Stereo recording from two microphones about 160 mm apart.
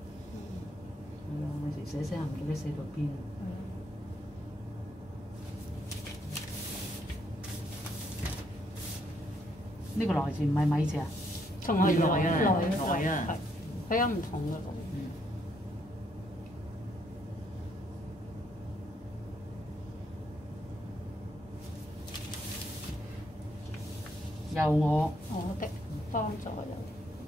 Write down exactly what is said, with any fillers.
Alors moi saya saya ambil saya dopin.呢個來自唔係米字啊？同係來啊，來啊，係有唔同嘅。嗯。由我我的幫助有。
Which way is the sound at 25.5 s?
55° left (ahead or behind).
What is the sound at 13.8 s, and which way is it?
Speech, 60° left (ahead or behind).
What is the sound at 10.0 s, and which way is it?
A woman's voice, 10° left (ahead or behind).